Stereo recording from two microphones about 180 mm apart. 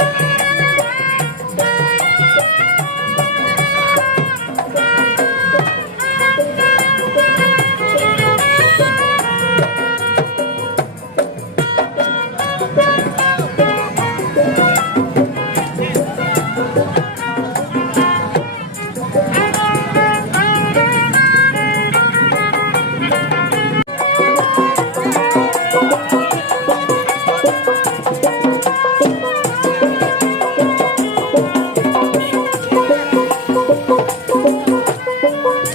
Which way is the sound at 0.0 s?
45° left (ahead or behind).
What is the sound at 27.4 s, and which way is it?
Music, 35° left (ahead or behind).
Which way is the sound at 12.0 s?
45° left (ahead or behind).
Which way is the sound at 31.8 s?
30° left (ahead or behind).